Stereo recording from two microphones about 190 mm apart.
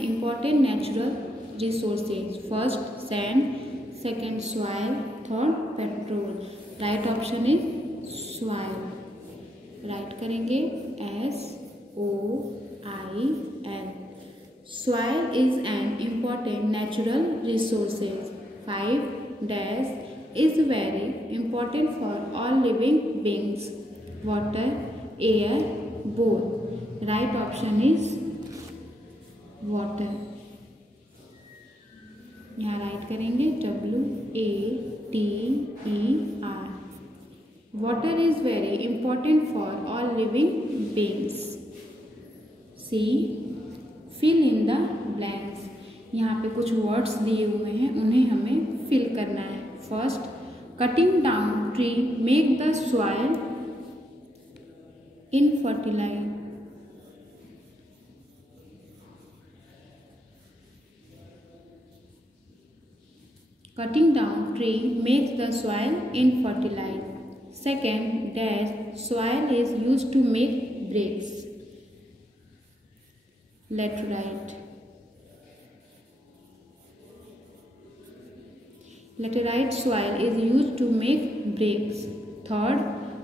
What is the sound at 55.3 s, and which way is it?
A woman's voice, 35° right (ahead or behind).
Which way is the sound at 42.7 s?
25° right (ahead or behind).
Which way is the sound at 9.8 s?
35° right (ahead or behind).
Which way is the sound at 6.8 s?
30° right (ahead or behind).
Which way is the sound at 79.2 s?
35° right (ahead or behind).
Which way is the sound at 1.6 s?
30° right (ahead or behind).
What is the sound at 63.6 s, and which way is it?
A woman's voice, 30° right (ahead or behind).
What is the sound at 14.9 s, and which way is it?
A woman's voice, 25° right (ahead or behind).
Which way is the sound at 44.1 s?
30° right (ahead or behind).